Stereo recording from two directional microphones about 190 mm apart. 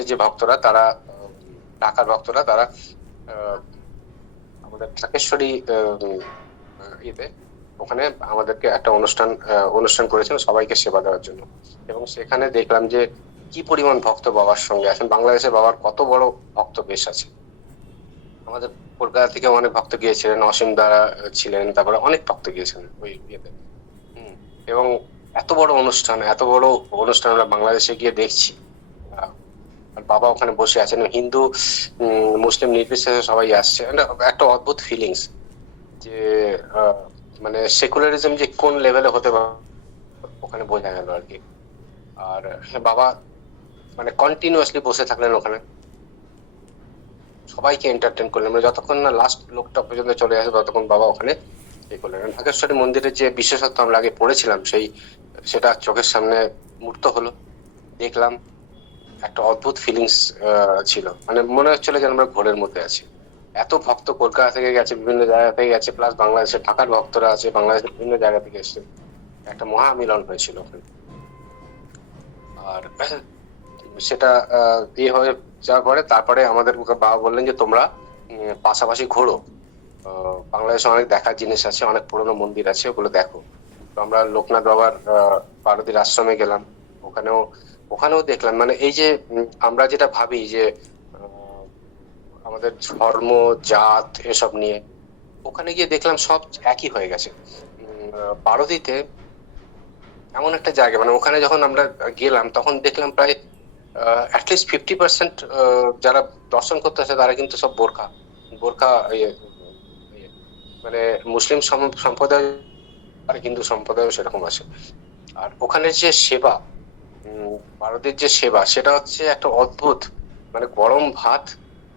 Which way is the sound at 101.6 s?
70° left (ahead or behind).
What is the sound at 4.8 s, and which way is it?
Speech, 70° left (ahead or behind).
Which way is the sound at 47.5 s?
75° left (ahead or behind).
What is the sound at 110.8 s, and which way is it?
Speech, 65° left (ahead or behind).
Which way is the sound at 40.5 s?
70° left (ahead or behind).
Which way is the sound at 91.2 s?
65° left (ahead or behind).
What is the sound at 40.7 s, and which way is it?
Speech, 70° left (ahead or behind).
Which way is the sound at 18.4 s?
70° left (ahead or behind).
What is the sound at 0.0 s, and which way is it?
A man's voice, 70° left (ahead or behind).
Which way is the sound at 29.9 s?
70° left (ahead or behind).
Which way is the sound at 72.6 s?
70° left (ahead or behind).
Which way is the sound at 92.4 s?
65° left (ahead or behind).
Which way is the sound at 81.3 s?
75° left (ahead or behind).